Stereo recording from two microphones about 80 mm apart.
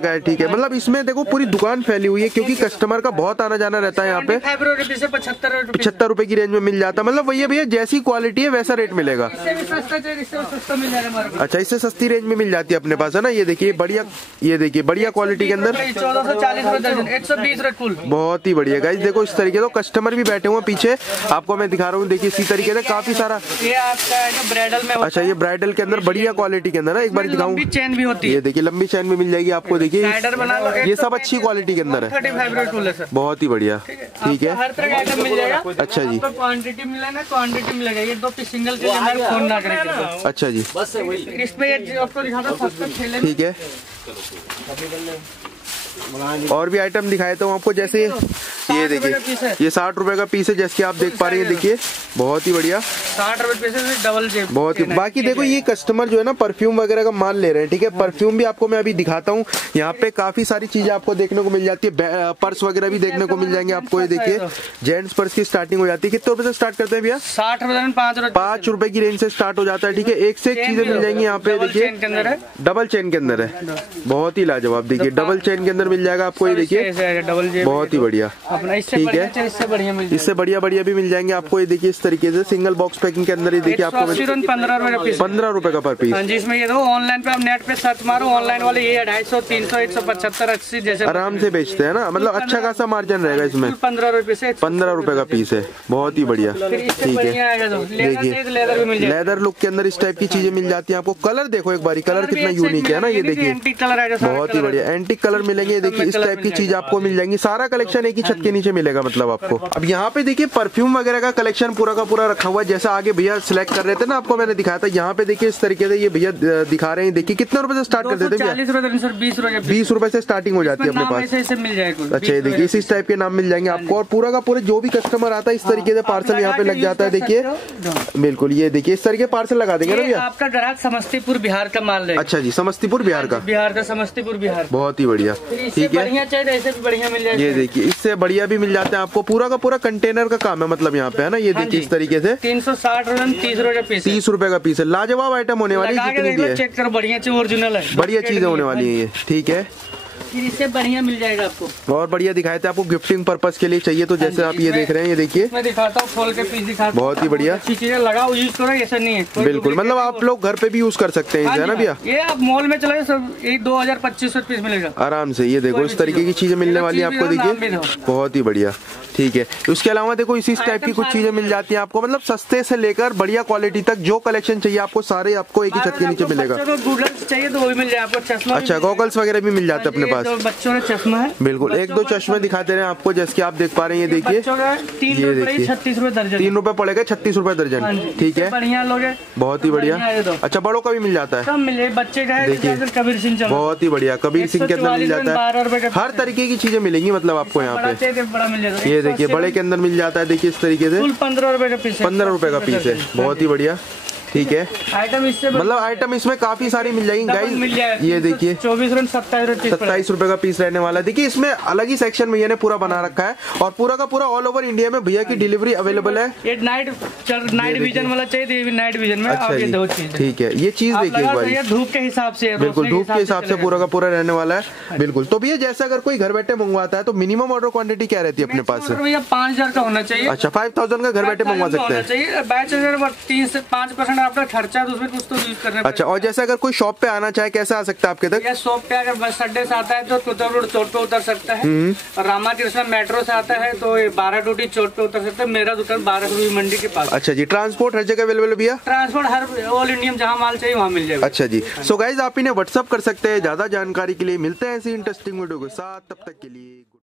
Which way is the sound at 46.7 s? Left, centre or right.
Right.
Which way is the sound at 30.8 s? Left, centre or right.
Right.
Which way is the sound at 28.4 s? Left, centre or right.
Right.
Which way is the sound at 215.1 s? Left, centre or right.
Right.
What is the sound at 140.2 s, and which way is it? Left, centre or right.
Speech, centre.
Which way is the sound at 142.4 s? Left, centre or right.
Centre.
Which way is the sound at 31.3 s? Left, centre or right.
Right.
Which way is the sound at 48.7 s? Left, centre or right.
Centre.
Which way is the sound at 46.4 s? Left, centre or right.
Centre.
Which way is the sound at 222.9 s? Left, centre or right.
Centre.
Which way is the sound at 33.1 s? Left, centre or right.
Right.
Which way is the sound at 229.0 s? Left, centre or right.
Centre.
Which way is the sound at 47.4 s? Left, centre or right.
Right.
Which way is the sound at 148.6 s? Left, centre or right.
Centre.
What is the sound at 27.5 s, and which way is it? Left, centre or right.
Speech, centre.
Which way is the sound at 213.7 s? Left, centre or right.
Right.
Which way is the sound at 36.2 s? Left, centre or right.
Centre.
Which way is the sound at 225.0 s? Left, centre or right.
Right.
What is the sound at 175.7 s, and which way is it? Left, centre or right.
Speech, right.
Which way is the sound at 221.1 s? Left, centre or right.
Left.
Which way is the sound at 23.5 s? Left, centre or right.
Centre.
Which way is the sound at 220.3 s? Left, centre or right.
Centre.